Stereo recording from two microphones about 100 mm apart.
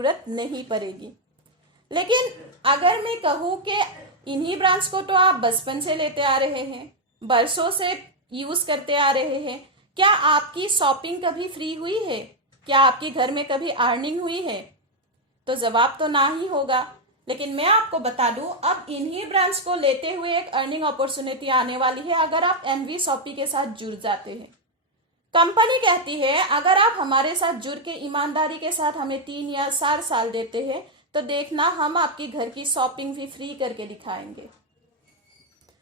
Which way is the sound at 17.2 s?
65° right (ahead or behind).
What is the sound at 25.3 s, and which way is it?
A woman's voice, 55° right (ahead or behind).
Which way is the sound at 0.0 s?
50° right (ahead or behind).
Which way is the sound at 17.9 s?
90° right.